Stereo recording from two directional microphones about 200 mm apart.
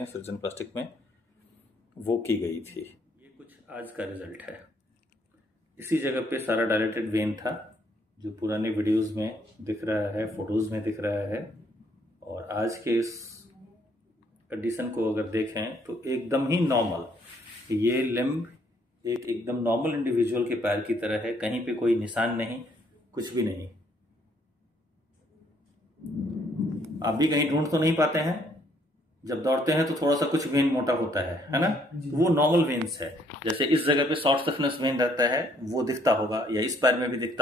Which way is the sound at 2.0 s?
10° left (ahead or behind).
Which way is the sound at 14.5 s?
10° right (ahead or behind).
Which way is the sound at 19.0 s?
15° right (ahead or behind).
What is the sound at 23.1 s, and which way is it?
Speech, 20° right (ahead or behind).